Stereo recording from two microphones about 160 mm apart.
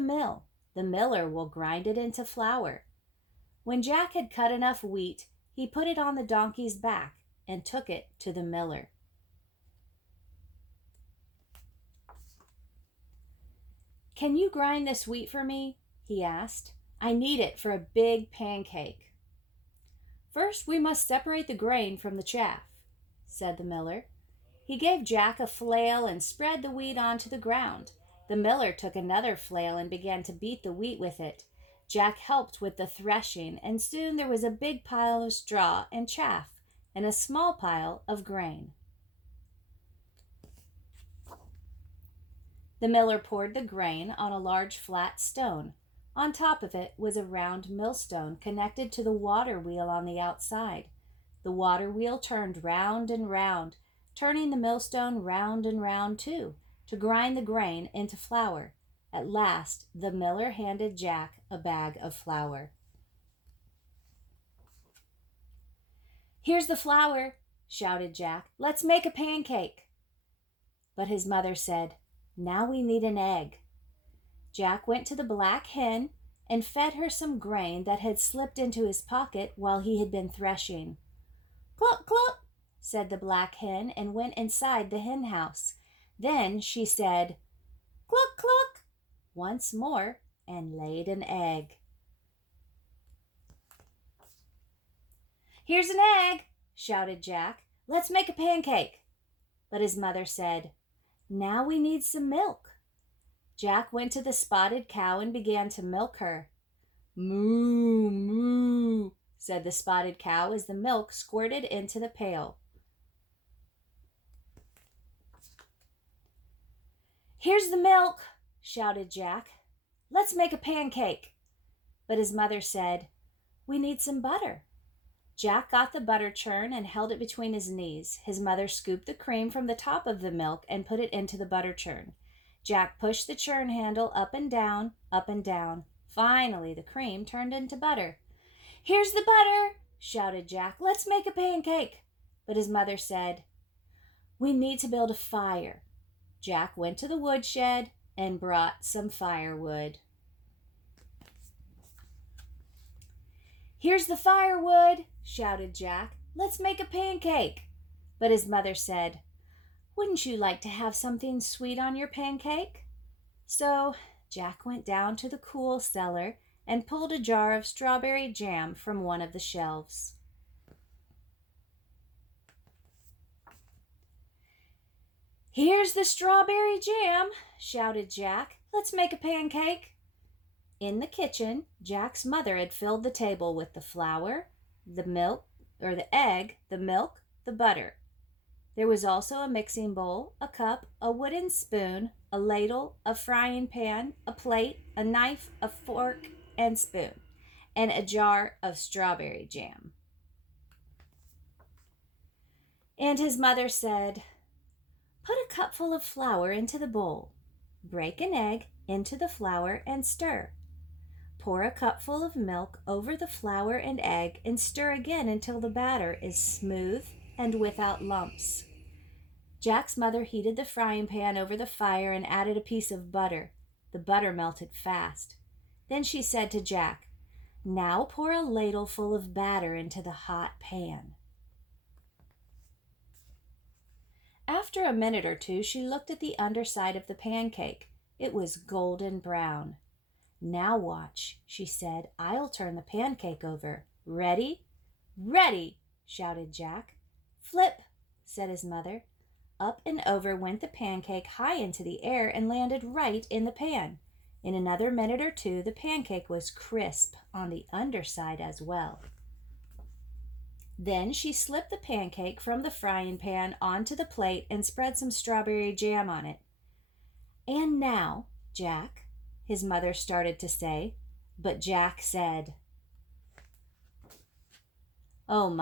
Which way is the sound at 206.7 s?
40° left (ahead or behind).